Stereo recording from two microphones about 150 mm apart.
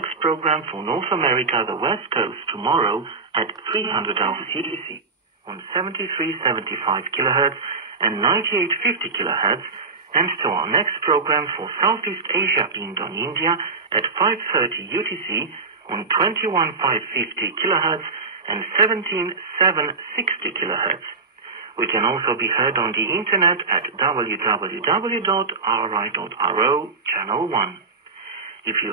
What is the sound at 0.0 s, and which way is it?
Speech, 40° right (ahead or behind).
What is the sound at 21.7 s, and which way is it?
Speech, 30° right (ahead or behind).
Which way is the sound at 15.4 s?
30° right (ahead or behind).